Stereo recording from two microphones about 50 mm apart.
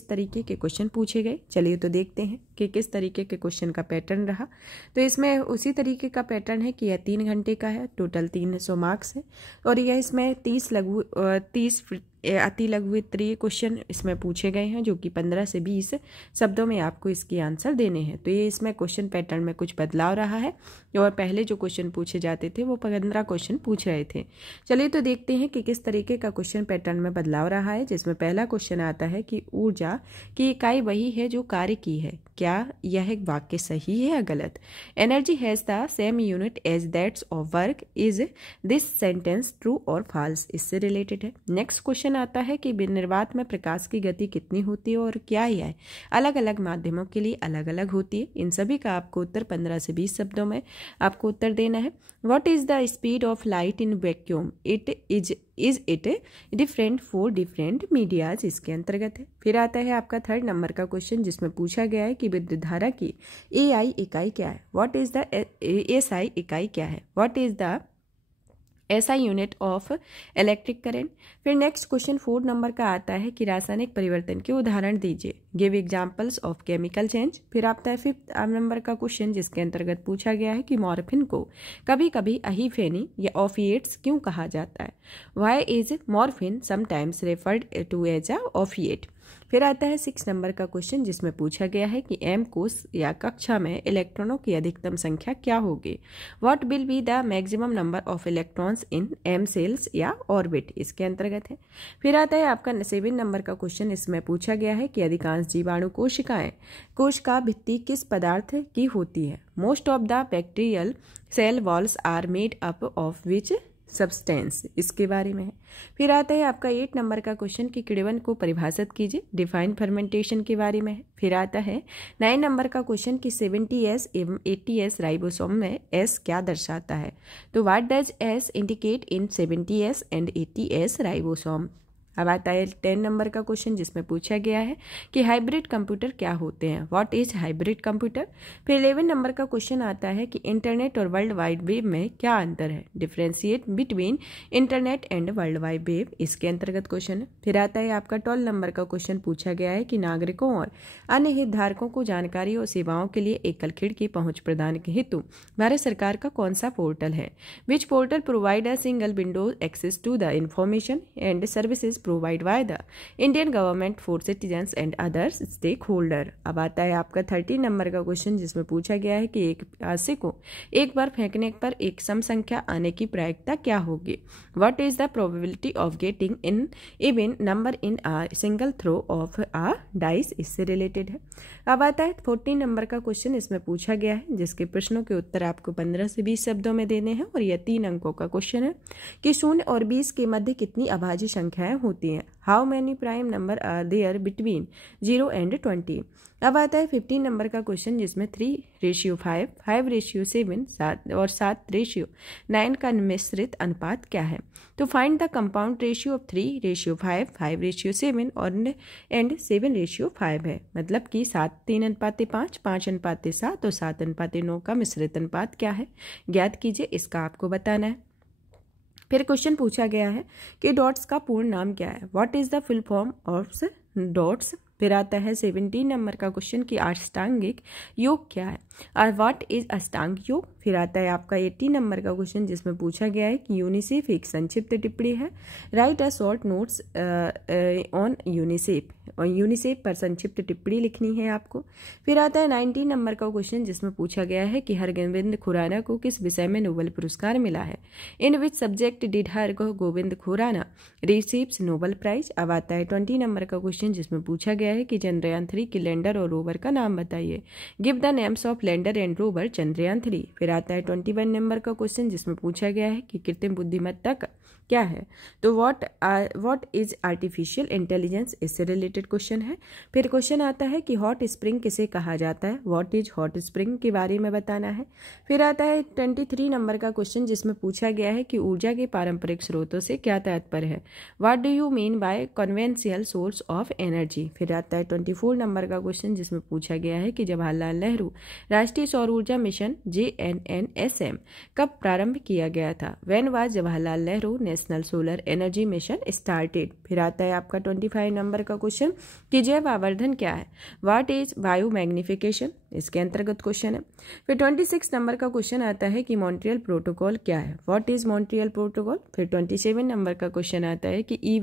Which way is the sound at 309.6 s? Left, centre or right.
Right.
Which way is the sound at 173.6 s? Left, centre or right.
Centre.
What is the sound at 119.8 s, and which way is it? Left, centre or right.
Speech, centre.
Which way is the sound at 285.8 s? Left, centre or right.
Right.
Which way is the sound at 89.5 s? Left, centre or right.
Right.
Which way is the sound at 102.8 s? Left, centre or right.
Right.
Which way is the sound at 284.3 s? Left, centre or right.
Right.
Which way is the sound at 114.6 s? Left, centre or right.
Right.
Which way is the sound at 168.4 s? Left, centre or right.
Right.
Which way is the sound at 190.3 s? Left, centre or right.
Right.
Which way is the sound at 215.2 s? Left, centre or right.
Centre.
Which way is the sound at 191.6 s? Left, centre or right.
Right.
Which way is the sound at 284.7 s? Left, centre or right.
Right.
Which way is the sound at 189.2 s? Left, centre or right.
Right.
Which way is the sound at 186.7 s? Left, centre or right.
Centre.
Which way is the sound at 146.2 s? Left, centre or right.
Right.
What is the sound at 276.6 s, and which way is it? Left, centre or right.
Speech, right.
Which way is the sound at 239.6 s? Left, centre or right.
Right.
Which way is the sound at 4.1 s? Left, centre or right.
Right.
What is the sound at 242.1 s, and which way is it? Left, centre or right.
A woman's voice, right.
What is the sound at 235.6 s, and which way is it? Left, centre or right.
A woman's voice, right.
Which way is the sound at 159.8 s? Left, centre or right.
Right.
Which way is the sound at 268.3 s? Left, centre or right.
Right.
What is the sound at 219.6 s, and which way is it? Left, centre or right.
A woman's voice, right.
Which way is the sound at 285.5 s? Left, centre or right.
Right.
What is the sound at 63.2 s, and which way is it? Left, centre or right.
A woman's voice, right.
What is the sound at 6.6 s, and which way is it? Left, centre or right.
A woman's voice, right.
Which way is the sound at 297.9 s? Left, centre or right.
Right.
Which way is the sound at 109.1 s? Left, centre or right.
Right.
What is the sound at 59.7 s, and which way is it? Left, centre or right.
Speech, right.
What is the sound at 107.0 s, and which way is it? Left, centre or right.
Speech, right.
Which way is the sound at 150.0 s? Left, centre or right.
Right.